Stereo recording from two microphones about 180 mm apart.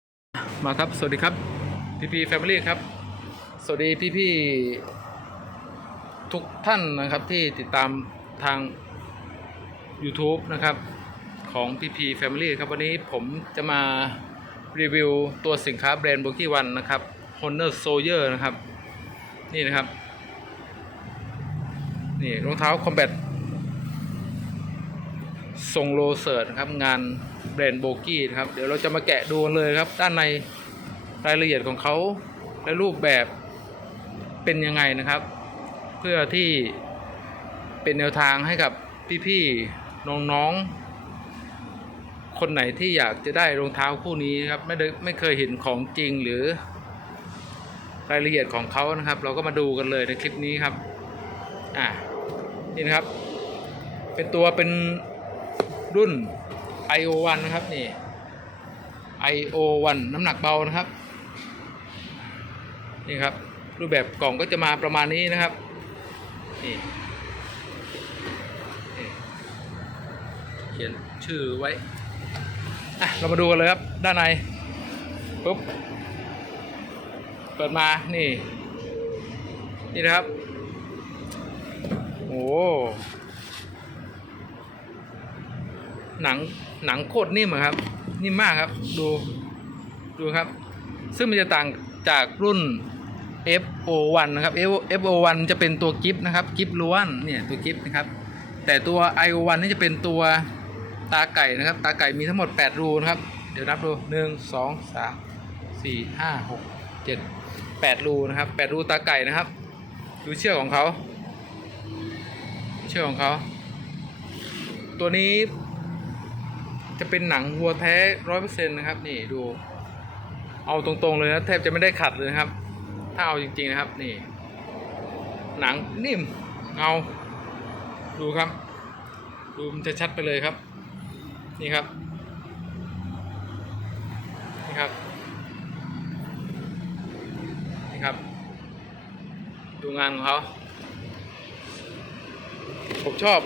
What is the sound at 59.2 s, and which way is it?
Speech, 15° right (ahead or behind).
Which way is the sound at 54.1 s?
15° right (ahead or behind).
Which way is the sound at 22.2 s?
10° right (ahead or behind).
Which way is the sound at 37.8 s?
20° right (ahead or behind).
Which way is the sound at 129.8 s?
Centre (ahead or behind).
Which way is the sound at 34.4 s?
10° right (ahead or behind).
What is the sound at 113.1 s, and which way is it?
Speech, 5° right (ahead or behind).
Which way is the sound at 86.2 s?
10° right (ahead or behind).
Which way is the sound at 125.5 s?
5° right (ahead or behind).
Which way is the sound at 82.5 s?
15° right (ahead or behind).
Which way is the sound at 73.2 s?
5° right (ahead or behind).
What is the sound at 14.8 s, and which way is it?
Speech, 15° right (ahead or behind).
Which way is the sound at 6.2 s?
25° right (ahead or behind).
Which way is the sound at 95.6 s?
20° right (ahead or behind).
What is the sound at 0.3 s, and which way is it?
Speech, 10° right (ahead or behind).